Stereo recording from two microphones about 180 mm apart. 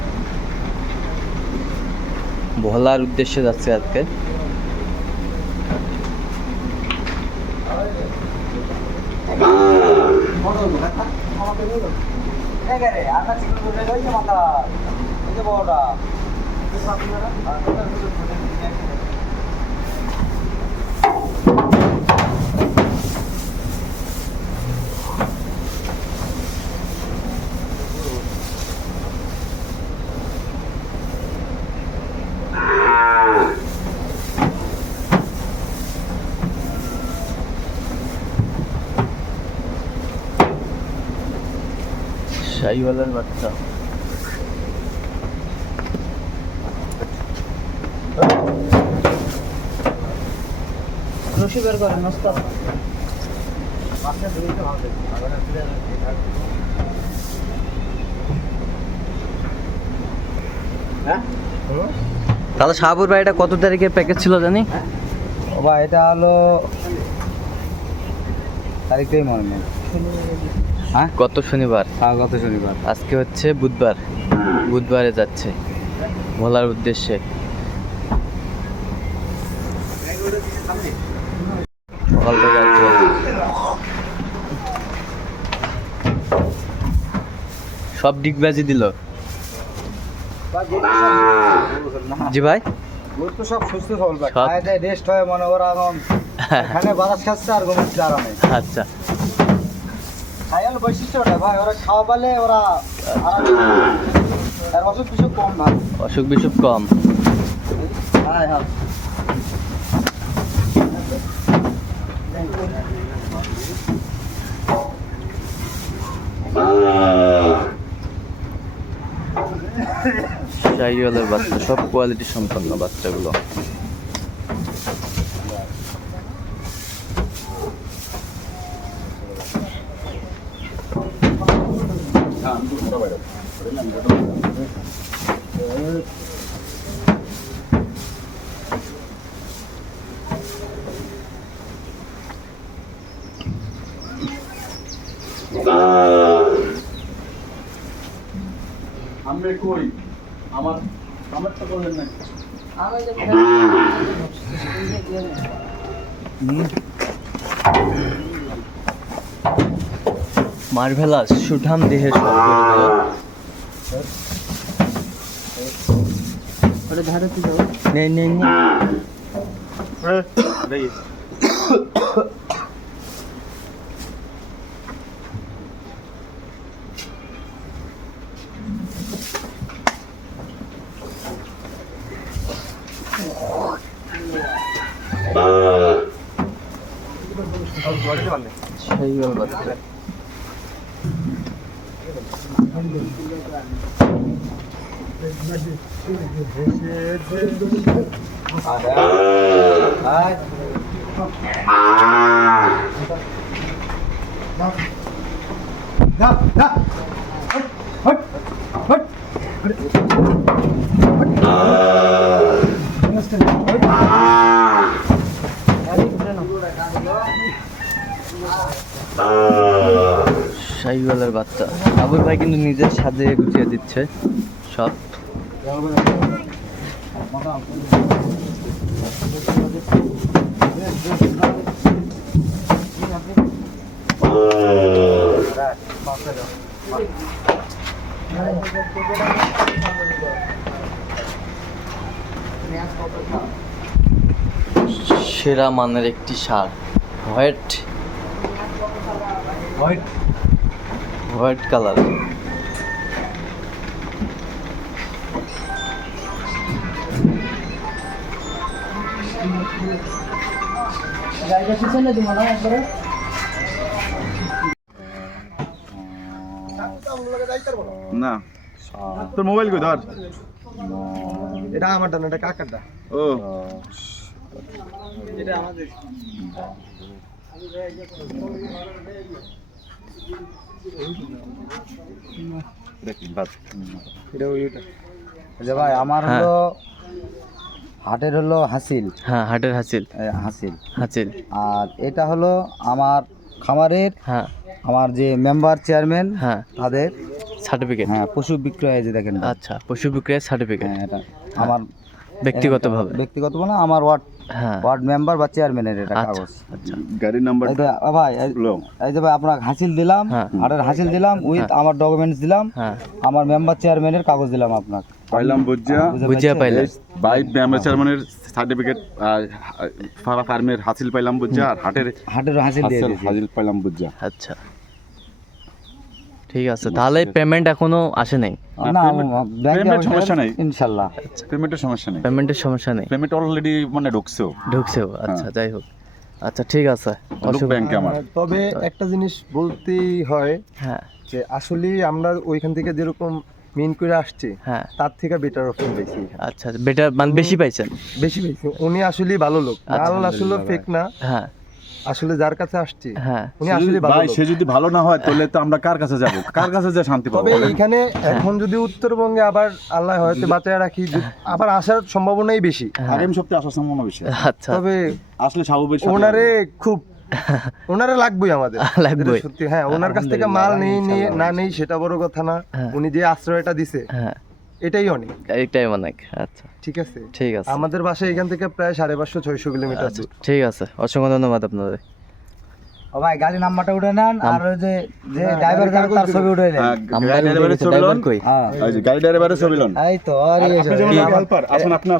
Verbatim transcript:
ভোলার উদ্দেশ্যে যাচ্ছে আজকে। শাহিওয়ালার বাচ্চা রশি বের করেন ওস্তাদ। বাচ্চা দুইটা ভালো দেখুন আবার ফিরে হ্যাঁ। তাহলে শাহপুর ভাই এটা কত তারিখের প্যাকেজ ছিল জানি? বাবা এটা হলো তারিখটাই মনে নেই। হ্যাঁ গত শনিবার। হ্যাঁ গত শনিবার। আজকে হচ্ছে বুধবার, বুধবারে যাচ্ছে ভোলার উদ্দেশ্যে। সকাল থেকে যাচ্ছে। সব ডিগবাজি দিল। জি ভাই তো সব সুস্থ সবল ভাই, খায় দেয় রেস্ট হয় মনে ওরা এখন এখানে বাতাস খাচ্ছে আর ঘুমাচ্ছে আরামে। আচ্ছা খায়াল বৈশিষ্ট্যটা ভাই ওরা খাওয়া পালে ওরা আর অসুখ বিসুখ কম ভাই, অসুখ বিসুখ কম। হ্যাঁ হ্যাঁ শাহিওয়ালের বাচ্চা, সব কোয়ালিটি সম্পন্ন বাচ্চাগুলো। আমরা কই আমার আমার তো বলেন না আমি যে মার্ভেলাস সুঠাম দেহের সব ওটা ধারে কি দাও নেই নেই নেই হ্যাঁ দেই শাহিওয়াল বাচ্চা। শাহিওয়ালের বাচ্চা আবুর ভাই কিন্তু নিজের সাজে গুছিয়ে দিচ্ছে সব। সেরা মানের একটি ষাঁড়, হোয়াইট হোয়াইট হোয়াইট কালার। না তোর মোবাইল কই ধর, এটা আমারটা না, এটা কাকারটা। ও এটা আমাদের। ভাই আমার হলো হাটের হলো হাসিল। হ্যাঁ হাটের হাসিল হাসিল হাসিল আর এটা হলো আমার খামারের। হ্যাঁ আমার যে মেম্বার চেয়ারম্যান, হ্যাঁ তাদের সার্টিফিকেট। হ্যাঁ পশু বিক্রয় যে দেখেন। আচ্ছা পশু বিক্রয়ের সার্টিফিকেট। হ্যাঁ এটা আমার ব্যক্তিগতভাবে ব্যক্তিগত মানে আমার ওয়ার্ড ওয়ার্ড মেম্বার বা চেয়ারম্যানের এটা কাগজ। আচ্ছা গাড়ি নাম্বার ভাই এই যে ভাই আপনার হাসিল দিলাম, হাটের হাসিল দিলাম, উইথ আমার ডকুমেন্টস দিলাম, আমার মেম্বার চেয়ারম্যানের কাগজ দিলাম আপনার। পাইলাম বুঝা বুঝা পাইলাম ভাই মেম্বার চেয়ারম্যানের সার্টিফিকেট, ফারা ফার্মের হাসিল পাইলাম বুঝা, আর হাটের হাটের হাসিল দিয়ে হাসিল পাইলাম বুঝা। আচ্ছা ঠিক আছে, তাহলে পেমেন্ট এখনো আসে নাই? না পেমেন্ট সমস্যা নাই ইনশাআল্লাহ। আচ্ছা পেমেন্টের সমস্যা নাই, পেমেন্টের সমস্যা নাই, পেমেন্ট অলরেডি মানে ঢুকছেও ঢুকছেও আচ্ছা যাই হোক। আচ্ছা ঠিক আছে ব্যাংকে আমার। তবে একটা জিনিস বলতেই হয়, হ্যাঁ যে আসলে আমরা ওইখান থেকে যেরকম মিন করে আসছি, হ্যাঁ তার থেকে বেটার অপশন বেশি। আচ্ছা বেটার মানে বেশি পাইছেন? বেশি পাইছি। উনি আসলে ভালো লোক, মাল আসলে ফেক না। হ্যাঁ আসলে যার কাছে আসছে, হ্যাঁ উনি আসলে ভালো। ভাই সে যদি ভালো না হয় তাহলে তো আমরা কার কাছে যাব, কার কাছে যা শান্তি পাবো? তবে এখানে এখন যদি উত্তরবঙ্গে আবার আল্লাহ হয়তো বাঁচায় রাখি, আবার আসার সম্ভাবনাই বেশি, আগামী সপ্তাহে আসার সম্ভাবনা বেশি। আচ্ছা তবে আসলে স্বাভাবিক ওনারে খুব ওনারে লাগবেই আমাদের, লাগবেই সত্যি। হ্যাঁ ওনার কাছ থেকে মাল নেই না নেই সেটা বড় কথা না, উনি যে আশ্রয়টা দিছে এটাই অনেক, এটাই অনেক। আচ্ছা ঠিক আছে ঠিক আছে। আমাদের বাসা এখান থেকে প্রায় সাড়ে পাঁচশো ছয়শো কিলোমিটার আছে। ঠিক আছে অসংখ্য ধন্যবাদ আপনাদের। ও ভাই গাড়ি নাম্বারটা উঠে নেন, আর ওই যে যে ড্রাইভার গাড়ি তার ছবি উঠে নেন। আমরা ড্রাইভারের ছবি লন, কই হ্যাঁ এই যে গাড়ি ড্রাইভারের ছবি লন। এই তো আর এই যে আসুন আপনি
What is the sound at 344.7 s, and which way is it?
Speech, 5° right (ahead or behind).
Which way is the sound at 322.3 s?
50° left (ahead or behind).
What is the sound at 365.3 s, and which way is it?
Speech, 40° left (ahead or behind).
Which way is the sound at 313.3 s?
40° left (ahead or behind).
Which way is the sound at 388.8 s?
25° left (ahead or behind).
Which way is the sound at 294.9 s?
45° left (ahead or behind).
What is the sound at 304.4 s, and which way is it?
Speech, centre (ahead or behind).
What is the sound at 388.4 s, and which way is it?
Speech, 50° left (ahead or behind).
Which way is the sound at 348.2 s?
10° left (ahead or behind).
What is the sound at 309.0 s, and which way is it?
Speech, 25° left (ahead or behind).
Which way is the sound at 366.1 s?
5° right (ahead or behind).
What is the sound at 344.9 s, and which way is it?
Speech, 15° left (ahead or behind).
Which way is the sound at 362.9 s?
45° left (ahead or behind).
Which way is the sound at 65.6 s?
45° left (ahead or behind).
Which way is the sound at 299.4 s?
Centre (ahead or behind).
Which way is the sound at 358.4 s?
Centre (ahead or behind).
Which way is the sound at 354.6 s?
25° left (ahead or behind).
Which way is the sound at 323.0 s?
35° left (ahead or behind).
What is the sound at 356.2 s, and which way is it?
Speech, centre (ahead or behind).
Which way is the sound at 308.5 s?
10° left (ahead or behind).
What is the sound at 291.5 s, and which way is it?
Speech, 15° left (ahead or behind).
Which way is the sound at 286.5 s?
20° left (ahead or behind).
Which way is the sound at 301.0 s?
45° left (ahead or behind).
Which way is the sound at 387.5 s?
5° right (ahead or behind).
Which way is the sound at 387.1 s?
20° right (ahead or behind).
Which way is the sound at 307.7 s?
30° left (ahead or behind).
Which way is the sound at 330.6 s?
30° left (ahead or behind).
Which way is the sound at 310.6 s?
35° left (ahead or behind).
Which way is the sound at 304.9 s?
15° left (ahead or behind).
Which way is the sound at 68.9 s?
55° left (ahead or behind).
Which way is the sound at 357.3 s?
30° right (ahead or behind).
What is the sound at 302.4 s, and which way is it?
Speech, centre (ahead or behind).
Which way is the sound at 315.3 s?
10° left (ahead or behind).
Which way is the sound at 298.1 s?
35° left (ahead or behind).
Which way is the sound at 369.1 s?
Centre (ahead or behind).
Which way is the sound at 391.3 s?
45° right (ahead or behind).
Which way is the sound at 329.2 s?
25° left (ahead or behind).